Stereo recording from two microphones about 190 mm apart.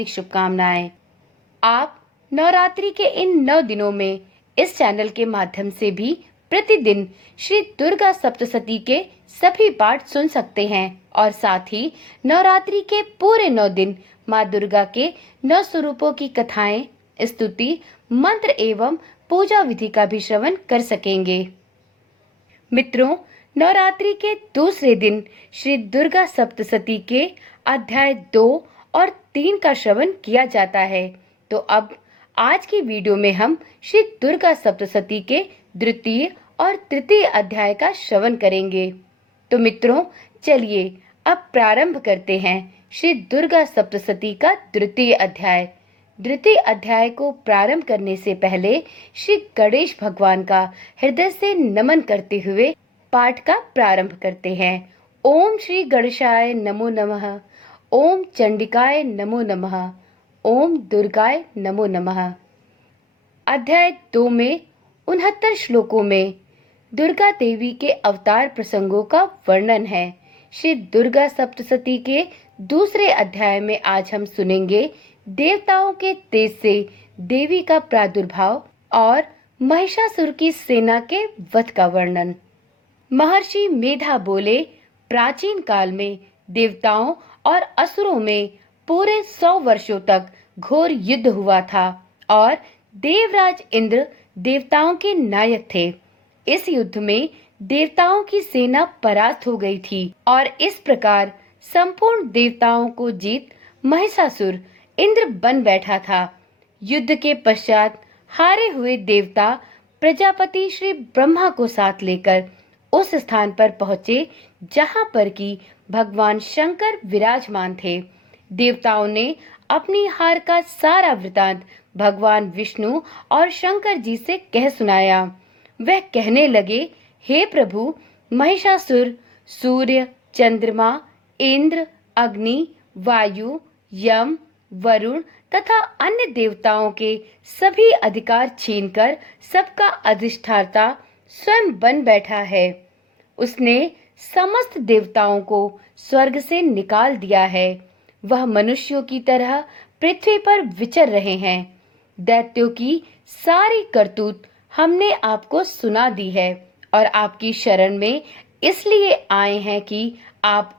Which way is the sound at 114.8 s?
30° right (ahead or behind).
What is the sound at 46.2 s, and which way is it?
A woman's voice, 30° right (ahead or behind).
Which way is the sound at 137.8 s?
30° right (ahead or behind).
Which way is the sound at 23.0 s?
30° right (ahead or behind).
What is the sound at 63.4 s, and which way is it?
A woman's voice, 30° right (ahead or behind).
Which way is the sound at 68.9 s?
30° right (ahead or behind).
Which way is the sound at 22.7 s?
30° right (ahead or behind).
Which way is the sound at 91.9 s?
30° right (ahead or behind).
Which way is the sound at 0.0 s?
25° right (ahead or behind).